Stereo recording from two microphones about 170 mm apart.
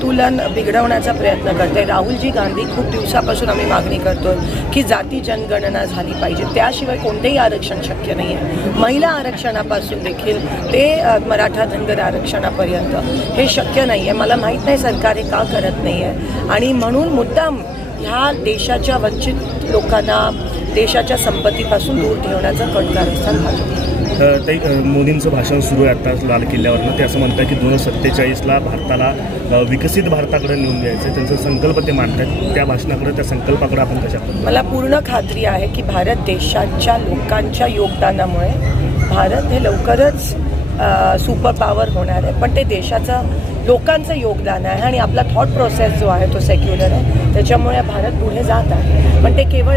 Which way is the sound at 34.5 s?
10° right (ahead or behind).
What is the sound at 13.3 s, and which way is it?
Speech, 5° right (ahead or behind).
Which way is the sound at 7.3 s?
5° right (ahead or behind).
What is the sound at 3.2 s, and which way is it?
Speech, centre (ahead or behind).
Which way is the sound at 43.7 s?
10° right (ahead or behind).